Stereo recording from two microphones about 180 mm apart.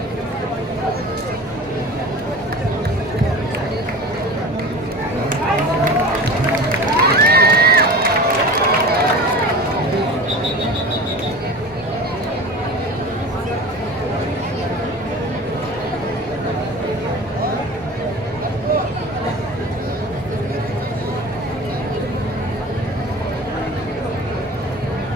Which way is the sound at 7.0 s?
60° right (ahead or behind).